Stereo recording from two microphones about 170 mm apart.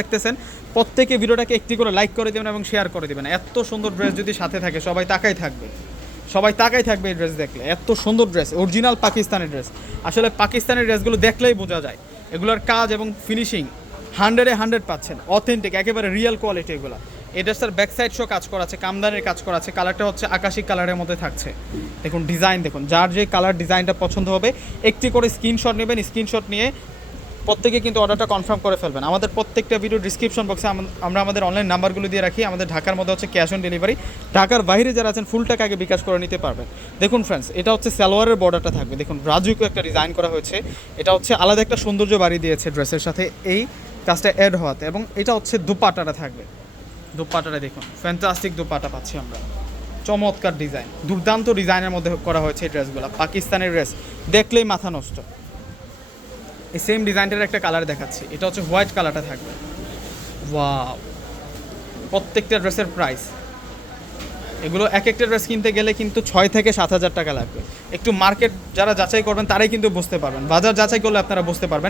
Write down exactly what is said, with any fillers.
দেখতেছেন প্রত্যেকে ভিডিওটাকে একটি করে লাইক করে দেবেন এবং শেয়ার করে দেবেন। এত সুন্দর ড্রেস যদি সাথে থাকে সবাই তাকাই থাকবে, সবাই তাকাই থাকবে এই ড্রেস দেখলে। এত সুন্দর ড্রেস, অরিজিনাল পাকিস্তানি ড্রেস। আসলে পাকিস্তানি ড্রেসগুলো দেখলেই বোঝা যায় এগুলোর কাজ এবং ফিনিশিং হান্ড্রেডে হান্ড্রেড পাচ্ছেন, অথেন্টিক, একেবারে রিয়েল কোয়ালিটি এগুলো। এই ড্রেসটার ব্যাক সাইড শো কাজ করা আছে, কামদানের কাজ করা আছে। কালারটা হচ্ছে আকাশি কালারের মধ্যে থাকছে। দেখুন ডিজাইন দেখুন, যার যে কালার ডিজাইনটা পছন্দ হবে একটি করে স্ক্রিনশট নেবেন। স্ক্রিনশট নিয়ে প্রত্যেকে কিন্তু অর্ডারটা কনফার্ম করে ফেলবেন। আমাদের প্রত্যেকটা ভিডিও ডিসক্রিপশন বক্সে আমরা আমাদের অনলাইন নাম্বারগুলো দিয়ে রাখি। আমাদের ঢাকার মধ্যে হচ্ছে ক্যাশ অন ডেলিভারি, ঢাকার বাইরে যারা আছেন ফুল টাকা আগে বিকাশ করে নিতে পারবেন। দেখুন ফ্রেন্ডস, এটা হচ্ছে সালোয়ারের বর্ডারটা থাকবে। দেখুন রাজুকে একটা ডিজাইন করা হয়েছে, এটা হচ্ছে আলাদা একটা সৌন্দর্য বাড়িয়ে দিয়েছে ড্রেসের সাথে এই কাজটা অ্যাড হওয়াতে। এবং এটা হচ্ছে দুপাটাটা থাকবে, দুপাটাটা দেখুন ফ্যান্টাস্টিক দুপাটা পাচ্ছি আমরা, চমৎকার ডিজাইন, দুর্দান্ত ডিজাইনের মধ্যে করা হয়েছে এই ড্রেসগুলো। পাকিস্তানের ড্রেস দেখলেই মাথা নষ্ট। এই সেম ডিজাইনটার একটা কালার দেখাচ্ছি, এটা হচ্ছে হোয়াইট কালারটা থাকবে। ওয়াও, প্রত্যেকটা ড্রেসের প্রাইস, এগুলো এক একটা ড্রেস কিনতে গেলে কিন্তু ছয় থেকে সাত হাজার টাকা লাগবে। একটু মার্কেট যারা যাচাই করবেন তারাই কিন্তু বুঝতে পারবেন, বাজার যাচাই করলে আপনারা বুঝতে পারবেন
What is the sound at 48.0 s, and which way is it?
Speech, centre (ahead or behind).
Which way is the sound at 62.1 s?
5° left (ahead or behind).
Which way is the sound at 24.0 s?
10° left (ahead or behind).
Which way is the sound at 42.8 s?
25° left (ahead or behind).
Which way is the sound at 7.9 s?
25° left (ahead or behind).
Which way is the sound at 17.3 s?
Centre (ahead or behind).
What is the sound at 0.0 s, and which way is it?
Speech, 10° left (ahead or behind).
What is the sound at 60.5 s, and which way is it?
Speech, 5° left (ahead or behind).